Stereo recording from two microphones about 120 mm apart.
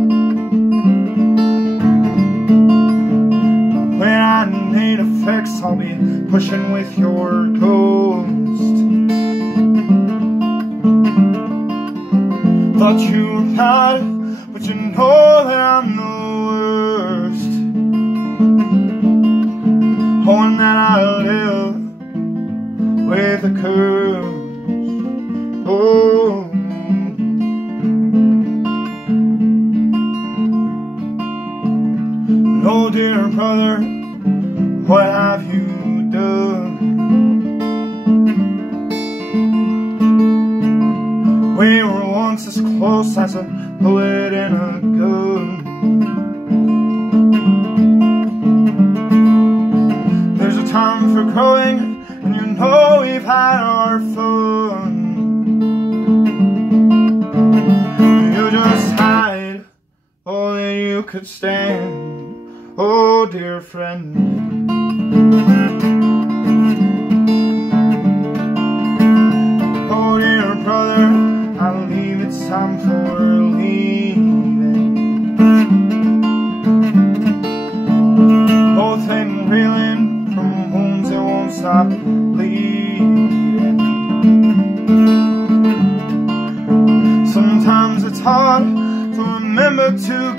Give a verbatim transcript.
When I need a fix, I'll be pushing with your ghost. Thought you were bad, but you know that I'm the worst. Hoping that I live with a curse. Oh, oh dear brother, what have you done? We were once as close as a bullet in a gun. There's a time for growing, and you know we've had our fun. You just hide all that you could stand, oh dear friend. Oh dear brother, I believe it's time for leaving. Both in reeling from wounds that won't stop bleeding. Sometimes it's hard to remember to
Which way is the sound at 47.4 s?
15° right (ahead or behind).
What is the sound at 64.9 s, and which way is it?
Guitar, 10° right (ahead or behind).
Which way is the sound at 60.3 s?
15° left (ahead or behind).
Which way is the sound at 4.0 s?
25° left (ahead or behind).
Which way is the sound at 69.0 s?
15° right (ahead or behind).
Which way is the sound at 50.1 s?
20° left (ahead or behind).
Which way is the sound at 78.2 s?
5° right (ahead or behind).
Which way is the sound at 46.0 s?
25° right (ahead or behind).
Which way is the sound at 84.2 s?
10° right (ahead or behind).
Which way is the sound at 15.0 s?
25° left (ahead or behind).